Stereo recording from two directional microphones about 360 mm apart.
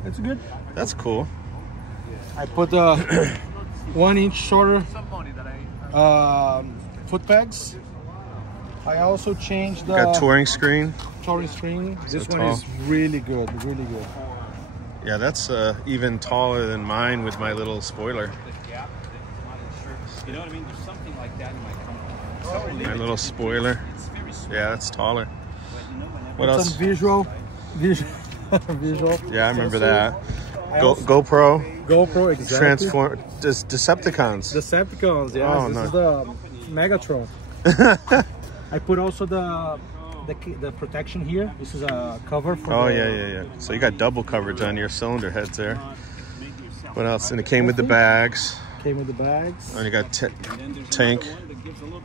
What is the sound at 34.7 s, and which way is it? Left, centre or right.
Speech, left.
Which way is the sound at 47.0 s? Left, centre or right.
Centre.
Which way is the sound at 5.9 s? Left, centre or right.
Right.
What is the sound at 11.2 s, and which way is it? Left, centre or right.
Speech, right.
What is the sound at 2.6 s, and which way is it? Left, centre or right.
Speech, centre.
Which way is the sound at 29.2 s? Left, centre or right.
Centre.